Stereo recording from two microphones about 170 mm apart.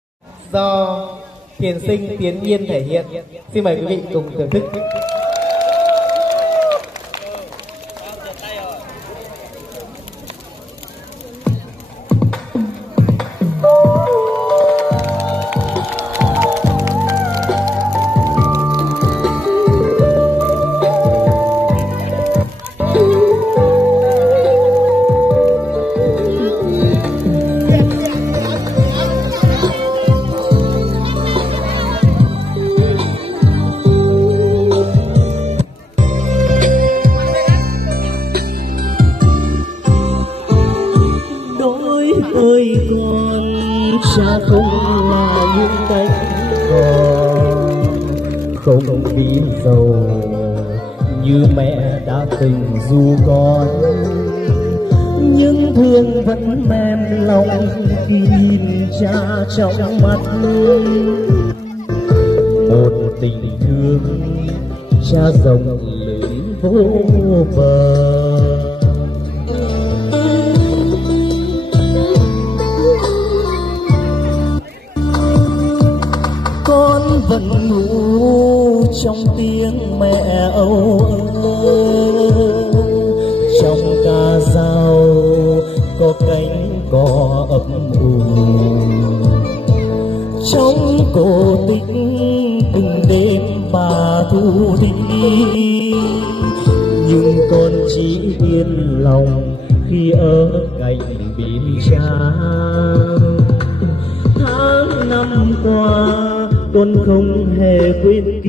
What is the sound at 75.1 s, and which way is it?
Music, 25° left (ahead or behind).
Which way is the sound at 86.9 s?
35° left (ahead or behind).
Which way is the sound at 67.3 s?
20° left (ahead or behind).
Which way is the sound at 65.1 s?
30° left (ahead or behind).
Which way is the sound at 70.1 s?
30° left (ahead or behind).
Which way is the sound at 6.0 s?
25° right (ahead or behind).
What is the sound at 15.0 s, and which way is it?
Music, 15° right (ahead or behind).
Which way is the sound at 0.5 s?
5° right (ahead or behind).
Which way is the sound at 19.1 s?
5° right (ahead or behind).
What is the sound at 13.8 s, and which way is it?
Music, 5° left (ahead or behind).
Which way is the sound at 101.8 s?
30° left (ahead or behind).